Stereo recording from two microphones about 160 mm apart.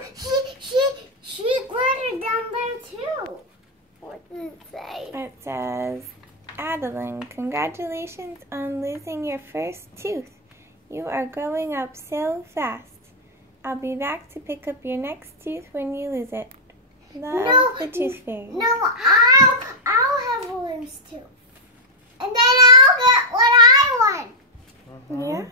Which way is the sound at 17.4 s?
30° right (ahead or behind).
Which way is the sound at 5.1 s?
15° right (ahead or behind).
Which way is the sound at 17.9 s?
15° right (ahead or behind).